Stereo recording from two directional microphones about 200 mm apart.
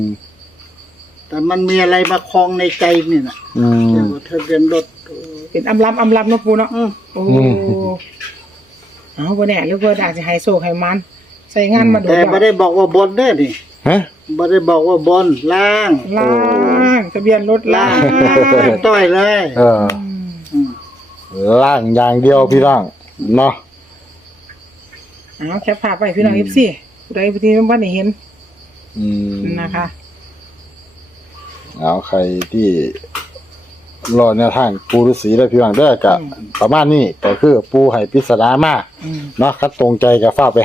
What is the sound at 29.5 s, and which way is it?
Speech, 40° right (ahead or behind).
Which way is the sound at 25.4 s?
40° right (ahead or behind).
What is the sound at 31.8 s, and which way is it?
Speech, 10° left (ahead or behind).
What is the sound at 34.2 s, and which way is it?
Speech, 10° left (ahead or behind).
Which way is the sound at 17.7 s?
Centre (ahead or behind).